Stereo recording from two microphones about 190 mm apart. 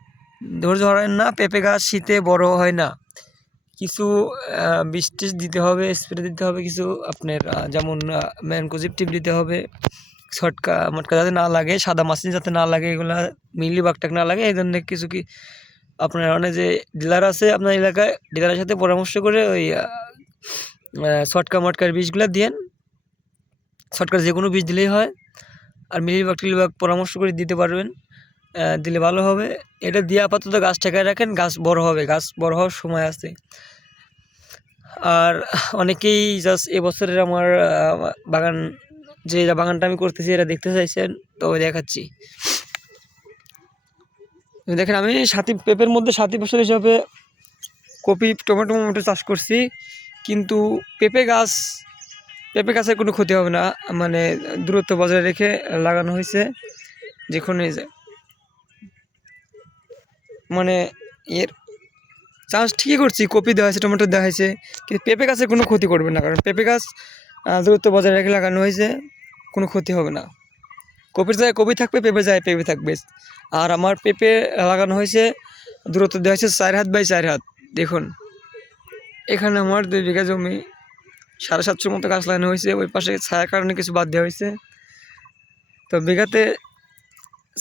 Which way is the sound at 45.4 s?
25° right (ahead or behind).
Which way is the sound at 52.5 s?
5° right (ahead or behind).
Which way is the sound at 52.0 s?
40° right (ahead or behind).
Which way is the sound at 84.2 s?
15° right (ahead or behind).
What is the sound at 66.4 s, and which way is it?
Speech, 5° left (ahead or behind).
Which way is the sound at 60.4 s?
Centre (ahead or behind).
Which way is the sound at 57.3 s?
5° right (ahead or behind).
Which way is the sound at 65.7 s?
15° left (ahead or behind).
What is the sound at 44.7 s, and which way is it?
Speech, centre (ahead or behind).